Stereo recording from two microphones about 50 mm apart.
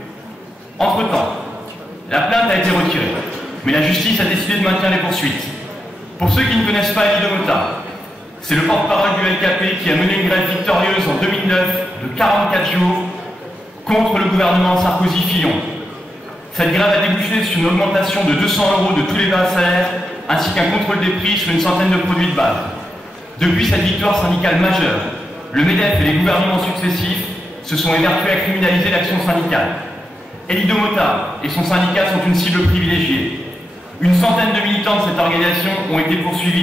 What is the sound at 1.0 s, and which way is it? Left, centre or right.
A man's voice, centre.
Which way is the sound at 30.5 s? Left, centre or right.
Centre.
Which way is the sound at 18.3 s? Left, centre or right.
Centre.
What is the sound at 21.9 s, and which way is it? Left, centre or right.
A man's voice, centre.